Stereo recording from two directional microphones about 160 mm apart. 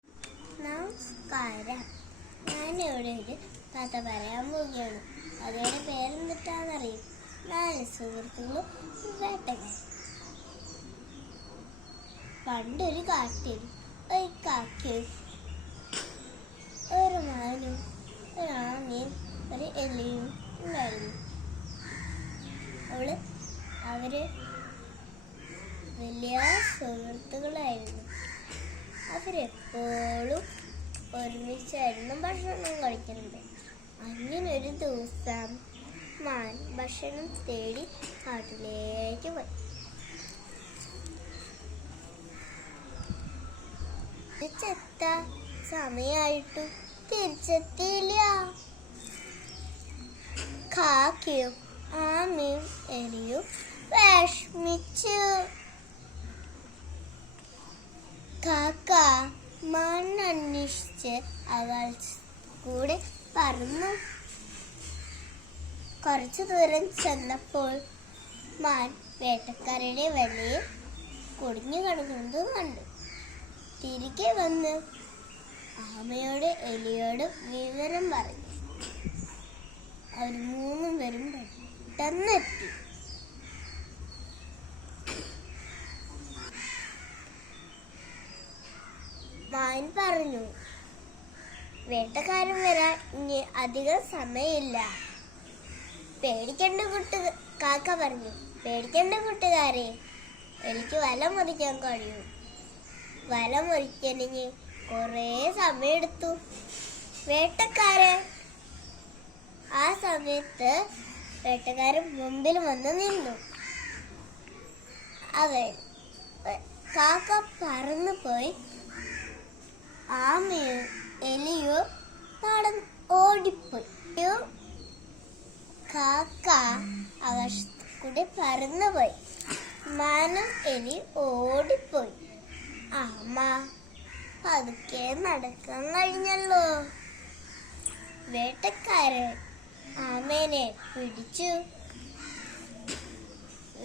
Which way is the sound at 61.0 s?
30° right (ahead or behind).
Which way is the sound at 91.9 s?
20° right (ahead or behind).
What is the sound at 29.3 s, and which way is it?
A child's voice, 25° right (ahead or behind).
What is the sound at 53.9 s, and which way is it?
A child's voice, 30° right (ahead or behind).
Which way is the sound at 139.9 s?
35° right (ahead or behind).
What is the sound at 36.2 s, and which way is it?
A child's voice, 20° right (ahead or behind).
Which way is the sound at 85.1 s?
5° left (ahead or behind).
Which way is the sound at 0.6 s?
25° right (ahead or behind).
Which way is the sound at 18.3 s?
30° right (ahead or behind).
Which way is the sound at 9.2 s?
30° right (ahead or behind).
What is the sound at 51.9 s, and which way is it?
Child singing, 25° right (ahead or behind).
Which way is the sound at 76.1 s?
25° right (ahead or behind).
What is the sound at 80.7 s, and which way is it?
Child singing, 25° right (ahead or behind).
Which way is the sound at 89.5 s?
25° right (ahead or behind).